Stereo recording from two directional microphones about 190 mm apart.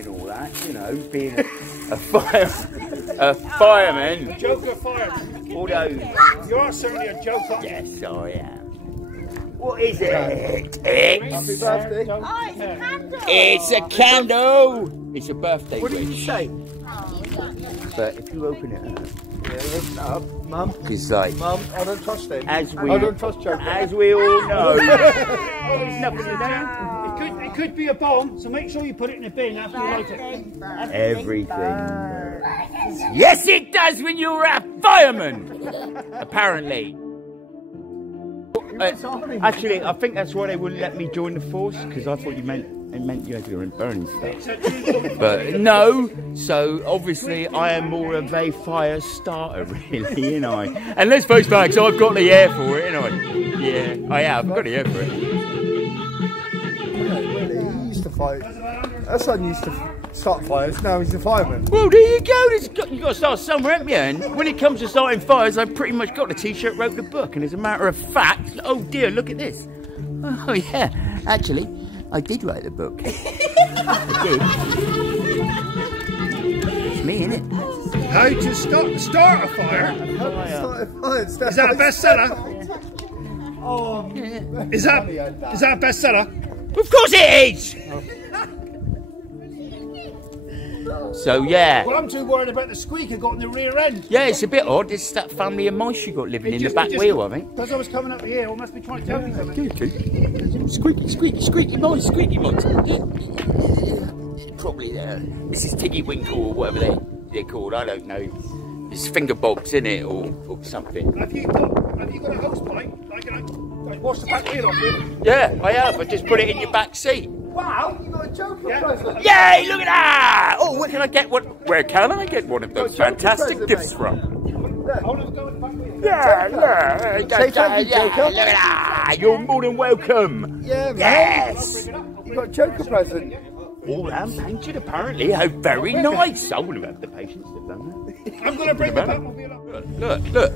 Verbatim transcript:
all that, you know, being a, a fire, a fireman. A joker fireman. Although you are certainly a joker. Yes, I am. What is it? It's happy birthday. Oh, it's a candle. It's a candle. It's a birthday wish. What did you say? But if you open it up, yeah, open it up, Mum. Because like, Mum, I don't trust them. As we, I don't trust Joker. As we all know, there's nothing in there. It could, it could be a bomb, so make sure you put it in a bin after you light it. Everything. Yes, it does when you're a fireman. Apparently. Uh, actually, I think that's why they wouldn't let me join the force, because I thought you meant it meant you had to go and burn stuff. But no, so obviously I am more of a fire starter, really, you know. And let's face back, so I've got the air for it, you know. Yeah, I have, I've got the air for it. Really, he used to fight. Our son used to start fires, now he's a fireman. Well, there you go, you've got, got to start somewhere, haven't you? And when it comes to starting fires, I've pretty much got the t-shirt, wrote the book, and as a matter of fact, oh dear, look at this. Oh yeah, actually, I did write the book. I did. It's me, innit? How to start, start a fire? How to start a fire? Is that a bestseller? Oh, yeah. Is that, is that a bestseller? Of course it is! Oh. So yeah. Well, I'm too worried about the squeak I got in the rear end. Yeah, it's a bit odd. It's that family of mice you got living it in just, the back just, wheel, I think. Because I was coming up here, I must be trying to tell you something. Squeaky, squeaky, squeaky mice, squeaky mice. Probably there. This is Tiggy Winkle or whatever they they're called. I don't know. It's finger bobs in it or, or something. Have you got Have you got a hose pipe? Like, like, like wash the back wheel off you? Yeah, I have. I just put it in your back seat. Wow, you got a Joker yeah. present. Yay, look at that! Oh, where can I get one? Where can I get one of those fantastic present, gifts mate. from? Yeah, yeah, yeah. Say thank you, Joker. Look at that! You're more than welcome. Yeah, yes. You got a Joker present. All hand painted, apparently. How very nice. I wouldn't have had the patience to have done that. I'm going to bring the Batmobile up. Look, look.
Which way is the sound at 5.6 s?
10° right (ahead or behind).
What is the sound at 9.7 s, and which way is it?
Speech, 15° right (ahead or behind).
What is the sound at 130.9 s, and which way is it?
Speech, 15° right (ahead or behind).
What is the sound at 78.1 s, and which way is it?
Speech, 50° right (ahead or behind).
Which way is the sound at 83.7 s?
15° left (ahead or behind).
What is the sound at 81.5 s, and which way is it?
Speech, 55° right (ahead or behind).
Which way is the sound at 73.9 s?
25° left (ahead or behind).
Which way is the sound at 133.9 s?
5° right (ahead or behind).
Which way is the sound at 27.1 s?
55° left (ahead or behind).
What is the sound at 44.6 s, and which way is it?
Speech, 5° left (ahead or behind).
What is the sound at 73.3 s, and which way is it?
Laughter, 30° left (ahead or behind).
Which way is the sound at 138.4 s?
45° left (ahead or behind).